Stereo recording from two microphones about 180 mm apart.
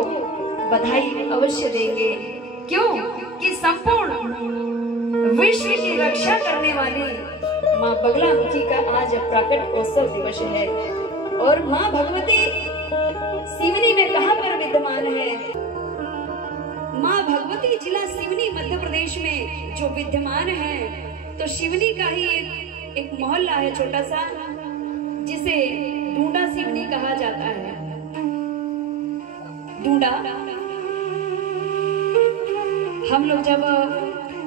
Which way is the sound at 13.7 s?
25° left (ahead or behind).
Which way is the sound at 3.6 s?
Centre (ahead or behind).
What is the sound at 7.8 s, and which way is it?
A woman's voice, 40° left (ahead or behind).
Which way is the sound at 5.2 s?
5° left (ahead or behind).